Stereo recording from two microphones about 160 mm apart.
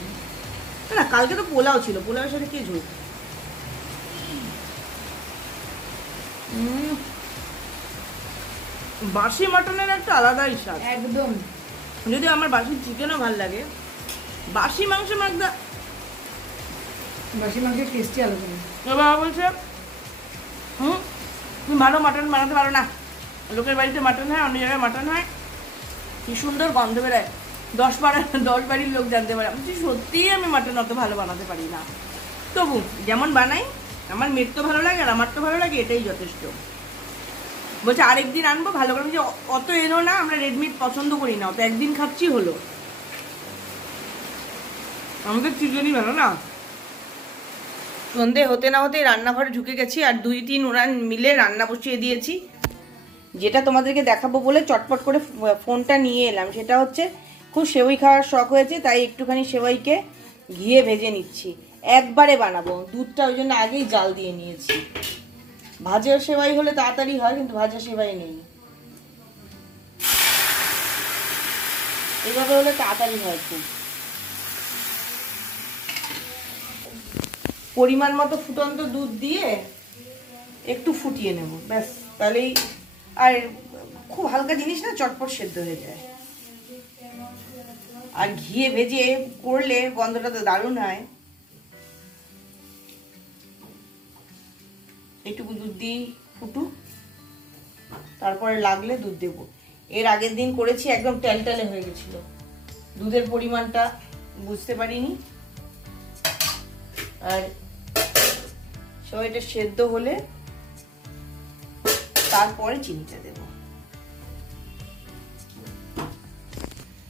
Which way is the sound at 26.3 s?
15° left (ahead or behind).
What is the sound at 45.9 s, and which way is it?
A woman's voice, 10° left (ahead or behind).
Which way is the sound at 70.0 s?
Centre (ahead or behind).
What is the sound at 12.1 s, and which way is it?
Speech, 15° left (ahead or behind).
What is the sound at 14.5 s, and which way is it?
Speech, 10° left (ahead or behind).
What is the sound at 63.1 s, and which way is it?
A woman's voice, 25° right (ahead or behind).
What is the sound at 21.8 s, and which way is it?
Speech, 15° left (ahead or behind).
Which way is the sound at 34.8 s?
10° left (ahead or behind).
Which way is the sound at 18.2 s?
90° right.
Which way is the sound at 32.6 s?
15° left (ahead or behind).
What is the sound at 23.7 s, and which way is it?
A woman's voice, 10° left (ahead or behind).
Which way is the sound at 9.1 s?
10° left (ahead or behind).